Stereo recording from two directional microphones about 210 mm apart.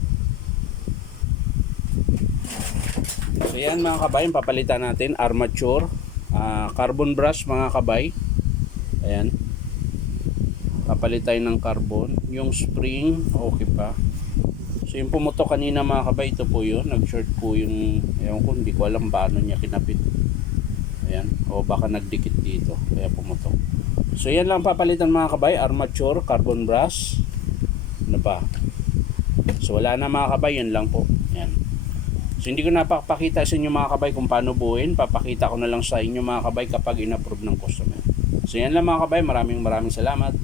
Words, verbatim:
So yan mga kabay, papalitan natin armature, uh, carbon brush mga kabay. Ayan, papalit tayo ng carbon. Yung spring okay pa. So yung pumuto kanina mga kabay, ito po yun, nag short po yung, ewan ko, hindi ko alam paano niya kinapit. Ayan, o baka nagdikit dito kaya pumuto. So yan lang papalitan mga kabay, armature, carbon brush. Ano pa? So wala na mga kabay, yan lang po. Yan. So hindi ko napapakita sa inyo mga kabay kung paano buuin. Papakita ko na lang sa inyo mga kabay kapag in-approve ng customer. So yan lang mga kabay, maraming maraming salamat.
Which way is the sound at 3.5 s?
20° left (ahead or behind).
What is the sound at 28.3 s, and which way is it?
Speech, 20° left (ahead or behind).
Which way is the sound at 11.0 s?
Centre (ahead or behind).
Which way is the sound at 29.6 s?
15° left (ahead or behind).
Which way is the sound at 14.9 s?
5° left (ahead or behind).